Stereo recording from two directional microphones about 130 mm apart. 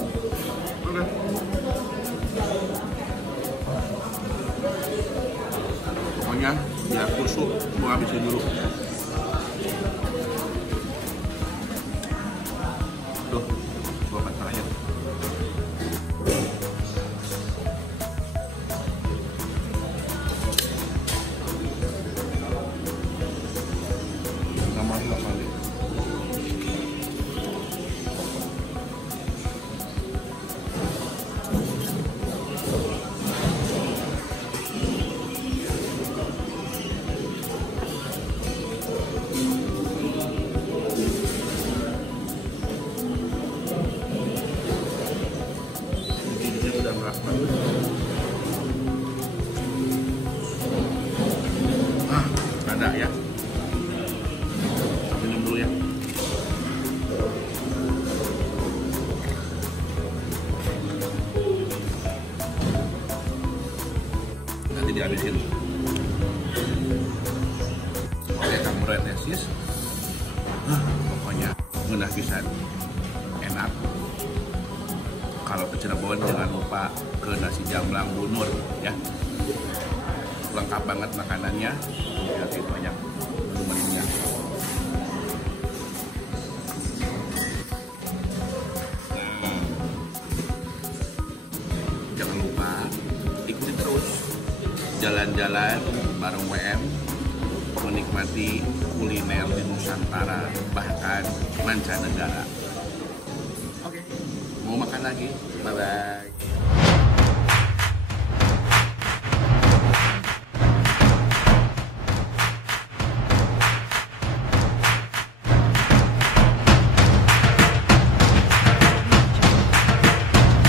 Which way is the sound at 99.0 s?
Centre (ahead or behind).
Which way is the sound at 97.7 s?
Centre (ahead or behind).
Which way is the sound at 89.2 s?
60° right (ahead or behind).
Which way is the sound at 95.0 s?
5° right (ahead or behind).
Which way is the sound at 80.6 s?
5° right (ahead or behind).